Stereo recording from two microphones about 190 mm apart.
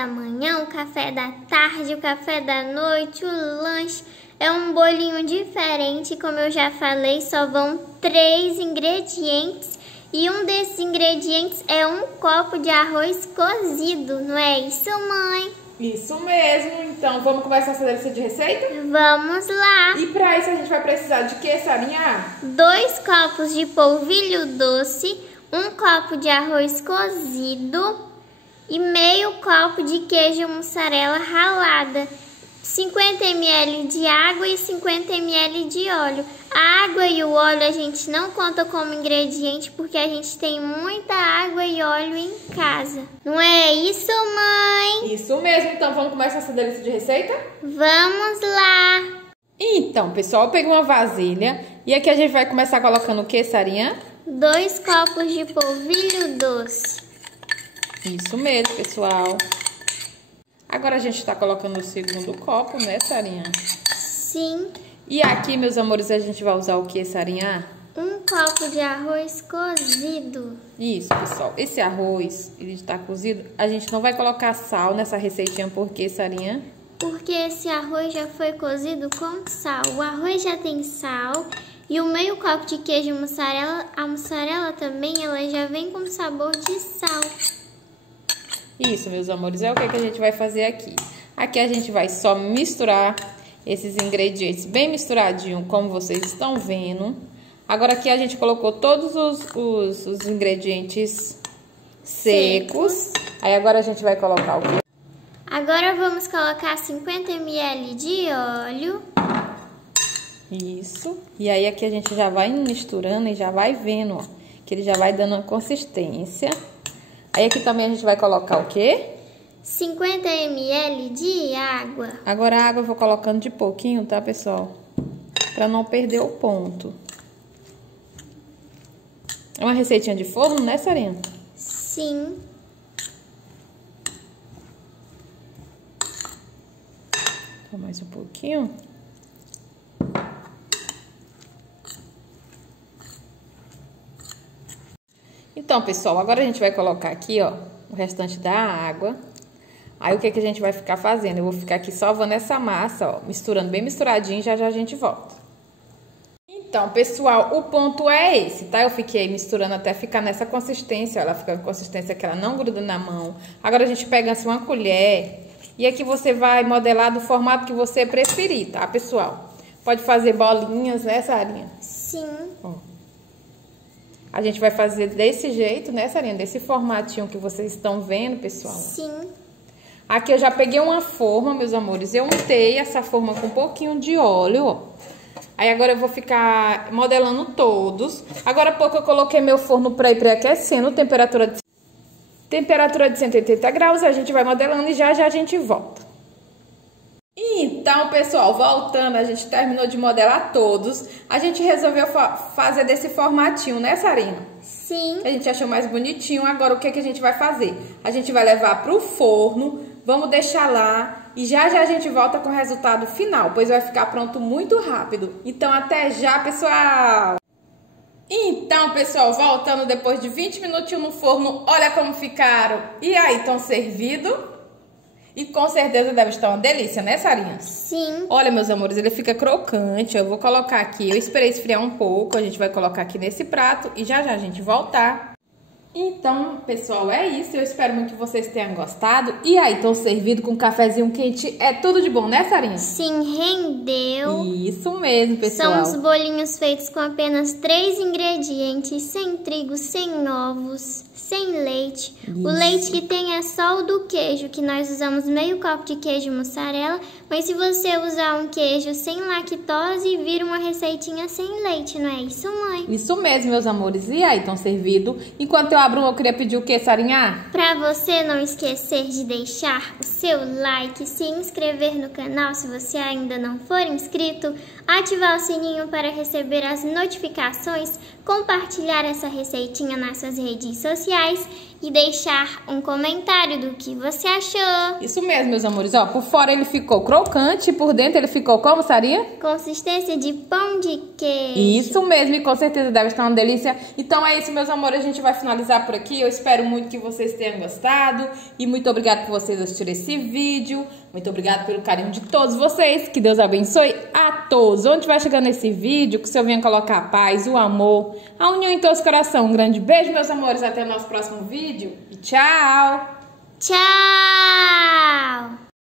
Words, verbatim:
da manhã, o café da tarde, o café da noite, o lanche. É um bolinho diferente, como eu já falei, só vão três ingredientes. E um desses ingredientes é um copo de arroz cozido, não é isso, mãe? Isso mesmo. Então, vamos começar a fazer essa de receita? Vamos lá. E para isso a gente vai precisar de quê, Sarinha? Dois copos de polvilho doce, um copo de arroz cozido e meio copo de queijo mussarela ralada, cinquenta mililitros de água e cinquenta mililitros de óleo. A água e o óleo a gente não conta como ingrediente porque a gente tem muita água e óleo em casa. Não é isso, mãe? Isso mesmo. Então vamos começar essa delícia de receita? Vamos lá! Então, pessoal, eu peguei uma vasilha e aqui a gente vai começar colocando o que, Sarinha? Dois copos de polvilho doce. Isso mesmo, pessoal. Agora a gente está colocando o segundo copo, né, Sarinha? Sim. E aqui, meus amores, a gente vai usar o que, Sarinha? Um copo de arroz cozido. Isso, pessoal. Esse arroz, ele está cozido. A gente não vai colocar sal nessa receitinha, por quê, Sarinha? Porque esse arroz já foi cozido com sal. O arroz já tem sal. E o meio copo de queijo mussarela, a mussarela também, ela já vem com sabor de sal. Isso, meus amores, é o que, que a gente vai fazer aqui. Aqui a gente vai só misturar esses ingredientes bem misturadinho, como vocês estão vendo. Agora aqui a gente colocou todos os, os, os ingredientes secos. secos. Aí agora a gente vai colocar o quê? Agora vamos colocar cinquenta mililitros de óleo. Isso. E aí aqui a gente já vai misturando e já vai vendo, ó, que ele já vai dando uma consistência. Aí aqui também a gente vai colocar o quê? cinquenta mililitros de água. Agora a água eu vou colocando de pouquinho, tá, pessoal? Pra não perder o ponto. É uma receitinha de forno, né, Sarinha? Sim. Só mais um pouquinho. Então, pessoal, agora a gente vai colocar aqui, ó, o restante da água. Aí, o que que a gente vai ficar fazendo? Eu vou ficar aqui salvando essa massa, ó, misturando bem misturadinho, já já a gente volta. Então, pessoal, o ponto é esse, tá? Eu fiquei misturando até ficar nessa consistência, ó, ela fica com consistência que ela não gruda na mão. Agora, a gente pega assim uma colher e aqui você vai modelar do formato que você preferir, tá, pessoal? Pode fazer bolinhas, né, Sarinha? Sim. Ó. A gente vai fazer desse jeito, né, Sarinha? Desse formatinho que vocês estão vendo, pessoal. Sim. Aqui eu já peguei uma forma, meus amores. Eu untei essa forma com um pouquinho de óleo, ó. Aí agora eu vou ficar modelando todos. Agora há pouco eu coloquei meu forno para ir pré-aquecendo, temperatura de... temperatura de cento e oitenta graus. A gente vai modelando e já já a gente volta. Então, pessoal, voltando, a gente terminou de modelar todos. A gente resolveu fa fazer desse formatinho, né, Sarina? Sim. A gente achou mais bonitinho. Agora, o que, que a gente vai fazer? A gente vai levar pro forno, vamos deixar lá e já já a gente volta com o resultado final, pois vai ficar pronto muito rápido. Então, até já, pessoal! Então, pessoal, voltando depois de vinte minutinhos no forno, olha como ficaram. E aí, estão servidos? E com certeza deve estar uma delícia, né, Sarinha? Sim. Olha, meus amores, ele fica crocante. Eu vou colocar aqui, eu esperei esfriar um pouco. A gente vai colocar aqui nesse prato e já já a gente voltar. Então, pessoal, é isso. Eu espero muito que vocês tenham gostado. E aí, estão servidos com um cafezinho quente. É tudo de bom, né, Sarinha? Sim, rendeu. Isso mesmo, pessoal. São os bolinhos feitos com apenas três ingredientes. Sem trigo, sem ovos, sem leite. Isso. O leite que tem é só o do queijo, que nós usamos meio copo de queijo mussarela. Mas se você usar um queijo sem lactose, vira uma receitinha sem leite, não é isso, mãe? Isso mesmo, meus amores. E aí, estão servidos? Enquanto eu abro, eu queria pedir o que, Sarinha? Pra você não esquecer de deixar o seu like, se inscrever no canal se você ainda não for inscrito, ativar o sininho para receber as notificações, compartilhar essa receitinha nas suas redes sociais e deixar um comentário do que você achou. Isso mesmo, meus amores. Ó, por fora ele ficou crocante e por dentro ele ficou como, Sarinha? Consistência de pão de queijo. Isso mesmo, e com certeza deve estar uma delícia. Então é isso, meus amores. A gente vai finalizar por aqui. Eu espero muito que vocês tenham gostado. E muito obrigada por vocês assistirem esse vídeo. Muito obrigada pelo carinho de todos vocês. Que Deus abençoe a todos. Onde vai chegando esse vídeo, que o Senhor venha colocar a paz, o amor, a união em todos os corações. Um grande beijo, meus amores. Até o nosso próximo vídeo. E tchau! Tchau!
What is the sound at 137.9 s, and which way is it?
A woman's voice, 35° right (ahead or behind).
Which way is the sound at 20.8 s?
40° right (ahead or behind).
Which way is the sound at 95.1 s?
35° right (ahead or behind).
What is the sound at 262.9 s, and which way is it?
A woman's voice, 25° right (ahead or behind).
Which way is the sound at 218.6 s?
50° right (ahead or behind).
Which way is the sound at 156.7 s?
40° right (ahead or behind).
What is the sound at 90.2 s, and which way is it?
Speech, 45° right (ahead or behind).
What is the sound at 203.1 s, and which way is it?
A woman's voice, 50° right (ahead or behind).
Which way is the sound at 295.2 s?
35° right (ahead or behind).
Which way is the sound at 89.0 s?
35° right (ahead or behind).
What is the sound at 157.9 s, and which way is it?
A woman's voice, 35° right (ahead or behind).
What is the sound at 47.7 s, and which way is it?
Child singing, centre (ahead or behind).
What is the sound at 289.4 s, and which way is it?
A woman's voice, centre (ahead or behind).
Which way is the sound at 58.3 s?
40° right (ahead or behind).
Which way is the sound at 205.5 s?
50° right (ahead or behind).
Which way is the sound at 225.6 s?
40° right (ahead or behind).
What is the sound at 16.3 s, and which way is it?
A woman's voice, 35° right (ahead or behind).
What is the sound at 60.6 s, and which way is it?
A woman's voice, 45° right (ahead or behind).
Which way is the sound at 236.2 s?
40° right (ahead or behind).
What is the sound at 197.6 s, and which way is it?
A woman's voice, 45° right (ahead or behind).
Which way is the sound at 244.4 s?
25° right (ahead or behind).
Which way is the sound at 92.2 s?
35° right (ahead or behind).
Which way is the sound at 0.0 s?
5° left (ahead or behind).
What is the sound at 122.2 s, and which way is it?
A woman's voice, 40° right (ahead or behind).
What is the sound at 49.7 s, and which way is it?
A woman's voice, 45° right (ahead or behind).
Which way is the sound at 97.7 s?
35° right (ahead or behind).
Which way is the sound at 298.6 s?
25° right (ahead or behind).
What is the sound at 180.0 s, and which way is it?
A woman's voice, 30° right (ahead or behind).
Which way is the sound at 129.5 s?
35° right (ahead or behind).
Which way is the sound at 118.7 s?
30° right (ahead or behind).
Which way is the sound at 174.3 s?
30° right (ahead or behind).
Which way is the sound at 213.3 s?
50° right (ahead or behind).